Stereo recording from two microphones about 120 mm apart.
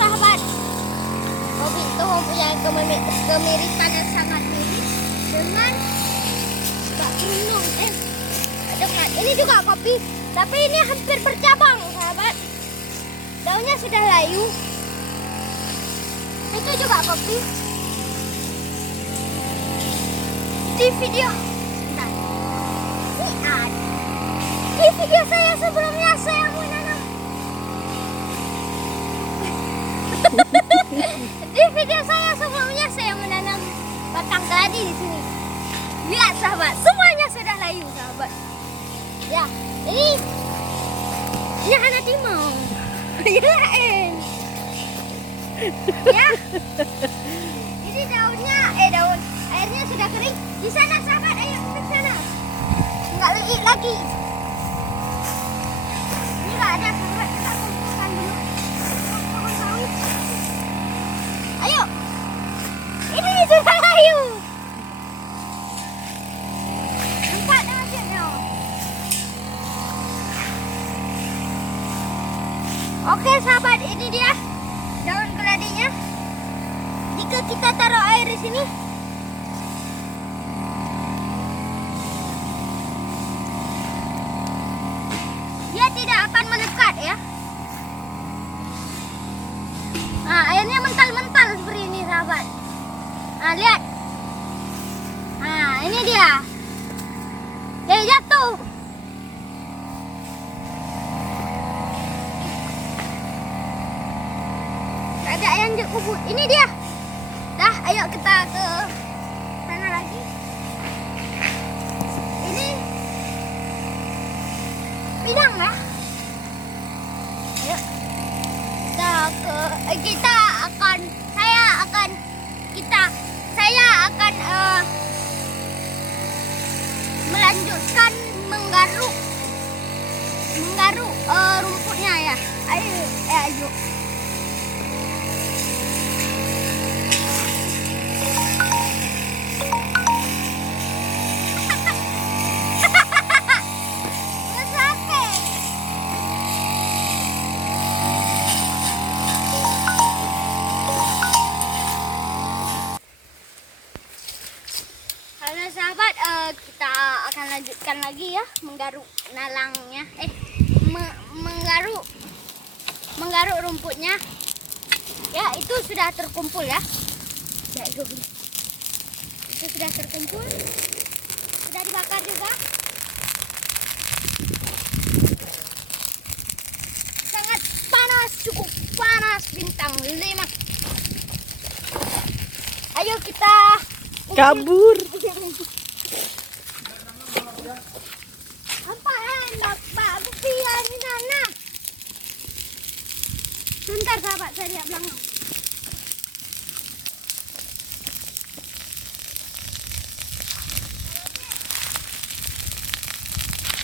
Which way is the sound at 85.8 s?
5° left (ahead or behind).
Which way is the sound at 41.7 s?
90° right.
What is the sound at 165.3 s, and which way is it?
Speech, centre (ahead or behind).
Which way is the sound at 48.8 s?
90° right.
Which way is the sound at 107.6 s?
Centre (ahead or behind).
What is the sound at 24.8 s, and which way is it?
Speech, 15° left (ahead or behind).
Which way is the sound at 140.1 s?
90° right.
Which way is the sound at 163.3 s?
5° left (ahead or behind).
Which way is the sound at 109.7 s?
Centre (ahead or behind).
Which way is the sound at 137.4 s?
90° right.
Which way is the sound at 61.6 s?
30° left (ahead or behind).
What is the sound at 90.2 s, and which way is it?
Music, centre (ahead or behind).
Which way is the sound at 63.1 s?
15° left (ahead or behind).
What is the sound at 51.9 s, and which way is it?
Speech, 55° right (ahead or behind).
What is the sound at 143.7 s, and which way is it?
Music, 55° right (ahead or behind).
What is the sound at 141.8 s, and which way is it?
Vehicle, 75° right (ahead or behind).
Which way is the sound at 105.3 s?
5° left (ahead or behind).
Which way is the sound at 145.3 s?
60° right (ahead or behind).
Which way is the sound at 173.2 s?
Centre (ahead or behind).